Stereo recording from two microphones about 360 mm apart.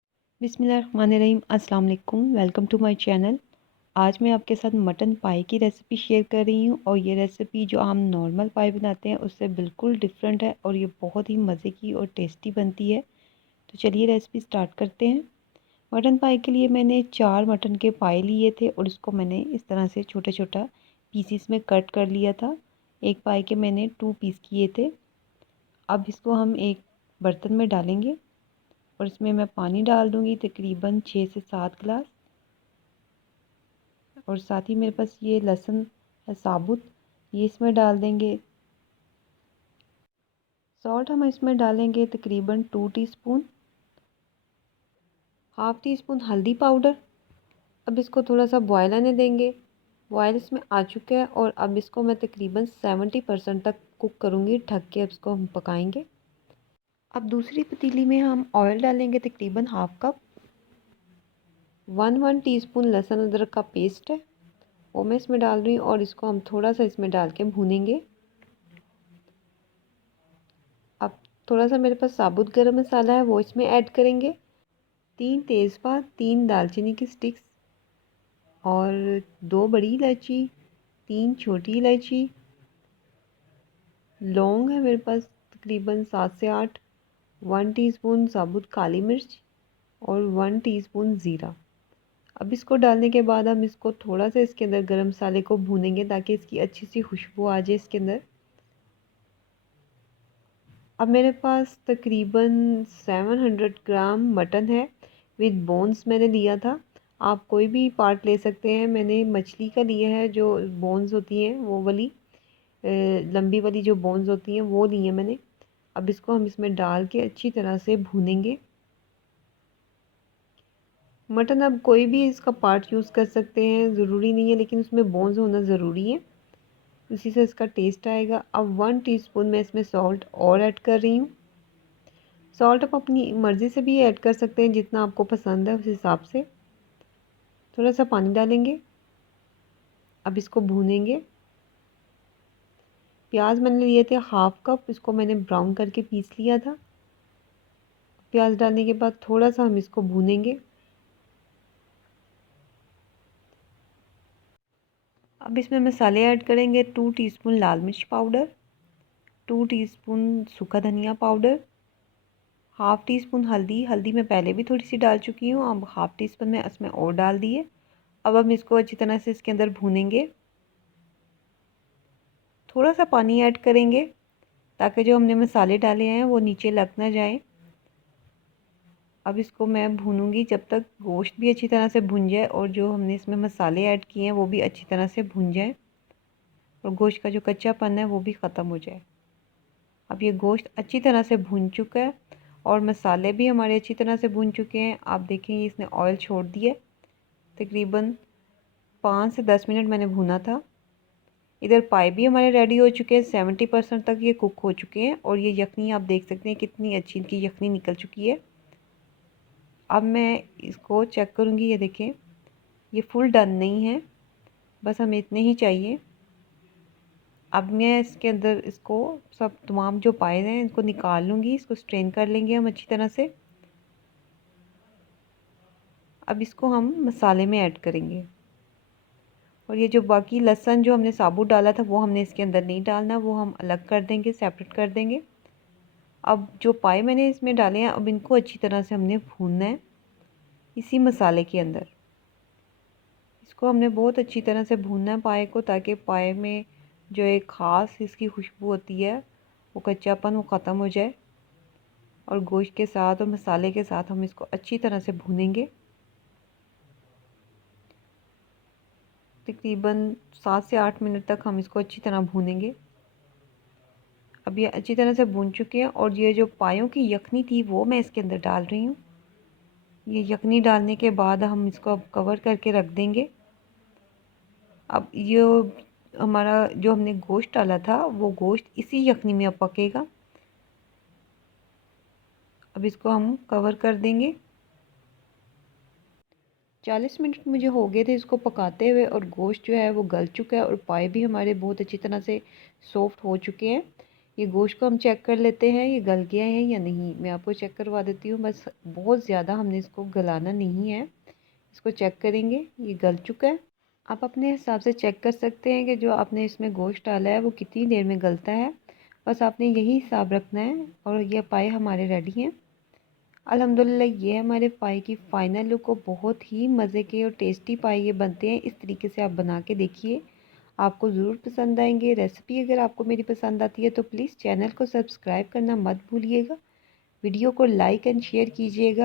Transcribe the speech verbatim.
बिस्मिल्लाहिर्रहमानिर्रहीम, अस्सलाम वालेकुम। Welcome to my channel. आज मैं आपके साथ मटन पाई की रेसिपी शेयर कर रही हूँ और ये रेसिपी जो हम नॉर्मल पाई बनाते हैं उससे बिल्कुल डिफरेंट है और ये बहुत ही मज़े की और टेस्टी बनती है। तो चलिए रेसिपी स्टार्ट करते हैं। मटन पाई के लिए मैंने चार मटन के पाए लिए थे और इसको मैंने इस तरह से छोटा छोटा पीसीस में कट कर लिया था। एक पाई के मैंने टू पीस किए थे। अब इसको हम एक बर्तन में डालेंगे और इसमें मैं पानी डाल दूंगी तकरीबन छः से सात गिलास। और साथ ही मेरे पास ये लहसुन है साबुत, ये इसमें डाल देंगे। सॉल्ट हम इसमें डालेंगे तकरीबन two teaspoon. Half tea spoon हल्दी पाउडर। अब इसको थोड़ा सा बॉयल आने देंगे। बॉयल इसमें आ चुका है और अब इसको मैं तकरीबन सेवेंटी परसेंट तक कुक करूँगी ढक के। अब इसको हम पकाएंगे। अब दूसरी पतीली में हम ऑयल डालेंगे तकरीबन half cup. One one teaspoon लहसुन अदरक का पेस्ट है वो मैं इसमें डाल रही हूँ और इसको हम थोड़ा सा इसमें डाल के भूनेंगे। अब थोड़ा सा मेरे पास साबुत गरम मसाला है वो इसमें ऐड करेंगे। तीन तेज़पात, तीन दालचीनी की स्टिक्स और दो बड़ी इलायची, तीन छोटी इलायची, लौंग है मेरे पास तकरीबन सात से आठ, वन टीस्पून साबुत काली मिर्च और वन टीस्पून ज़ीरा। अब इसको डालने के बाद हम इसको थोड़ा सा इसके अंदर गरम मसाले को भूनेंगे ताकि इसकी अच्छी सी खुशबू आ जाए इसके अंदर। अब मेरे पास तकरीबन सेवन हंड्रेड ग्राम मटन है विद बोन्स मैंने लिया था। आप कोई भी पार्ट ले सकते हैं। मैंने मछली का लिया है जो बोन्स होती हैं वो वाली लंबी वाली जो बोन्स होती हैं वो ली है मैंने। अब इसको हम इसमें डाल के अच्छी तरह से भूनेंगे। मटन अब कोई भी इसका पार्ट यूज़ कर सकते हैं, ज़रूरी नहीं है लेकिन उसमें बोन्स होना ज़रूरी है, उसी से इसका टेस्ट आएगा। अब वन टीस्पून मैं इसमें सॉल्ट और ऐड कर रही हूँ। सॉल्ट आप अपनी मर्ज़ी से भी ऐड कर सकते हैं, जितना आपको पसंद है उस हिसाब से। थोड़ा सा पानी डालेंगे। अब इसको भूनेंगे। प्याज मैंने लिए थे हाफ़ कप, इसको मैंने ब्राउन करके पीस लिया था। प्याज डालने के बाद थोड़ा सा हम इसको भूनेंगे। अब इसमें मसाले ऐड करेंगे। टू टीस्पून लाल मिर्च पाउडर, टू टीस्पून सूखा धनिया पाउडर, हाफ़ टी स्पून हल्दी। हल्दी मैं पहले भी थोड़ी सी डाल चुकी हूँ, अब हाफ़ टी स्पून में इसमें और डाल दिए। अब हम इसको अच्छी तरह से इसके अंदर भूनेंगे। थोड़ा सा पानी ऐड करेंगे ताकि जो हमने मसाले डाले हैं वो नीचे लग ना जाए। अब इसको मैं भूनूंगी जब तक गोश्त भी अच्छी तरह से भुन जाए और जो हमने इसमें मसाले ऐड किए हैं वो भी अच्छी तरह से भुन जाए और गोश्त का जो कच्चापन है वो भी ख़त्म हो जाए। अब ये गोश्त अच्छी तरह से भुन चुका है और मसाले भी हमारे अच्छी तरह से भुन चुके हैं। आप देखेंगे इसने ऑयल छोड़ दिया। तकरीबन पाँच से दस मिनट मैंने भुना था। इधर पाए भी हमारे रेडी हो चुके हैं, सेवेंटी परसेंट तक ये कुक हो चुके हैं और ये यखनी आप देख सकते हैं कितनी अच्छी इनकी यखनी निकल चुकी है। अब मैं इसको चेक करूँगी। ये देखें ये फुल डन नहीं है, बस हमें इतने ही चाहिए। अब मैं इसके अंदर इसको सब तमाम जो पाए हैं इनको निकाल लूँगी। इसको स्ट्रेन कर लेंगे हम अच्छी तरह से। अब इसको हम मसाले में ऐड करेंगे और ये जो बाकी लहसुन जो हमने साबुत डाला था वो हमने इसके अंदर नहीं डालना, वो हम अलग कर देंगे, सेपरेट कर देंगे। अब जो पाए मैंने इसमें डाले हैं अब इनको अच्छी तरह से हमने भूनना है इसी मसाले के अंदर। इसको हमने बहुत अच्छी तरह से भूनना है पाए को, ताकि पाए में जो एक ख़ास इसकी खुशबू होती है वो कच्चापन वो ख़त्म हो जाए और गोश्त के साथ और मसाले के साथ हम इसको अच्छी तरह से भूनेंगे। तकरीबन सात से आठ मिनट तक हम इसको अच्छी तरह भूनेंगे। अब ये अच्छी तरह से भून चुके हैं और ये जो पायों की यखनी थी वो मैं इसके अंदर डाल रही हूँ। ये यखनी डालने के बाद हम इसको अब कवर करके रख देंगे। अब ये हमारा जो हमने गोश्त डाला था वो गोश्त इसी यखनी में अब पकेगा। अब इसको हम कवर कर देंगे। चालीस मिनट मुझे हो गए थे इसको पकाते हुए और गोश्त जो है वो गल चुका है और पाए भी हमारे बहुत अच्छी तरह से सॉफ्ट हो चुके हैं। ये गोश्त को हम चेक कर लेते हैं ये गल गया है या नहीं। मैं आपको चेक करवा देती हूँ। बस बहुत ज़्यादा हमने इसको गलाना नहीं है, इसको चेक करेंगे। ये गल चुका है। आप अपने हिसाब से चेक कर सकते हैं कि जो आपने इसमें गोश्त डाला है वो कितनी देर में गलता है। बस आपने यही हिसाब रखना है और ये पाए हमारे रेडी हैं। अल्हम्दुलिल्लाह ये हमारे पाए की फ़ाइनल लुक को बहुत ही मज़े के और टेस्टी पाए ये बनते हैं। इस तरीके से आप बना के देखिए, आपको ज़रूर पसंद आएंगे। रेसिपी अगर आपको मेरी पसंद आती है तो प्लीज़ चैनल को सब्सक्राइब करना मत भूलिएगा। वीडियो को लाइक एंड शेयर कीजिएगा।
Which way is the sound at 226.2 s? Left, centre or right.
Centre.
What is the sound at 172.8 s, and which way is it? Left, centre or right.
A woman's voice, centre.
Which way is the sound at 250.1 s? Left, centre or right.
Left.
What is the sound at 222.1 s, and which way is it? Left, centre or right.
A woman's voice, centre.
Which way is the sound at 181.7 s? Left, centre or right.
Centre.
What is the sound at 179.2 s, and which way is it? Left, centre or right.
A woman's voice, centre.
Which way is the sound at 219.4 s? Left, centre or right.
Left.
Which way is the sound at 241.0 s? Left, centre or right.
Centre.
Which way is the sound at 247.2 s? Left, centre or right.
Left.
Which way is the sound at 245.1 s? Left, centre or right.
Left.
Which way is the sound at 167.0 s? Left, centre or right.
Centre.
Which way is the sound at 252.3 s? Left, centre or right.
Centre.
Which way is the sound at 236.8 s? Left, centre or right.
Centre.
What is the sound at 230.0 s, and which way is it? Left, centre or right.
A woman's voice, centre.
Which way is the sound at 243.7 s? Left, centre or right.
Left.